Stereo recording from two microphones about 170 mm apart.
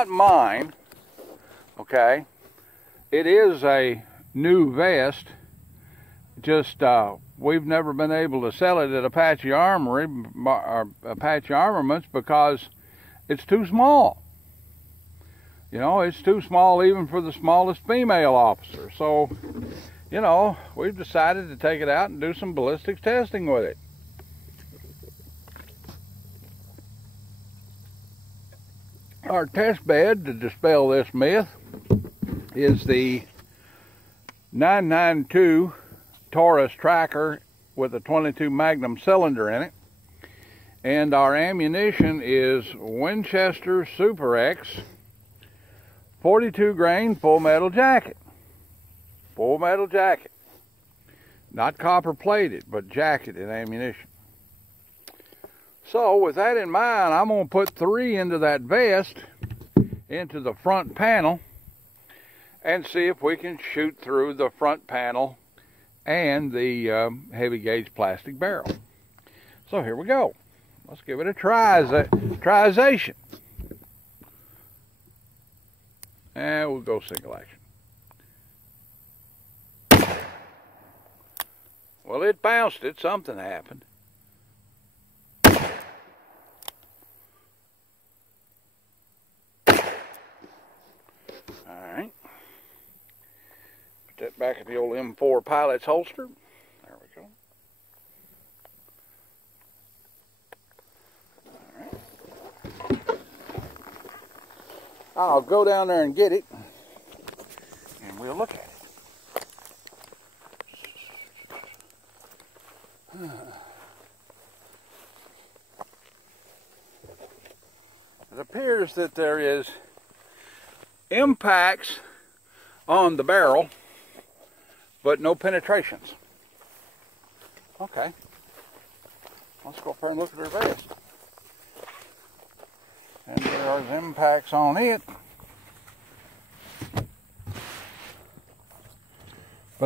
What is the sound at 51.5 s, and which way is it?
Speech, centre (ahead or behind).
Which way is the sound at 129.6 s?
20° right (ahead or behind).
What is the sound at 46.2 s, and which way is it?
Speech, 5° left (ahead or behind).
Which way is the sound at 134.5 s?
15° right (ahead or behind).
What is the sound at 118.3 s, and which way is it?
Speech, 20° right (ahead or behind).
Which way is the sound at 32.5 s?
5° right (ahead or behind).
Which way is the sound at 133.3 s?
25° right (ahead or behind).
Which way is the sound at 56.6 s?
5° right (ahead or behind).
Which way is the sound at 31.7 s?
20° right (ahead or behind).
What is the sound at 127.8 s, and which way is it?
Speech, 25° right (ahead or behind).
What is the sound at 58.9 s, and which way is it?
Speech, 10° right (ahead or behind).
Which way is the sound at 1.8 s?
5° right (ahead or behind).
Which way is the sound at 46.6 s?
5° left (ahead or behind).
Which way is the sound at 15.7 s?
5° right (ahead or behind).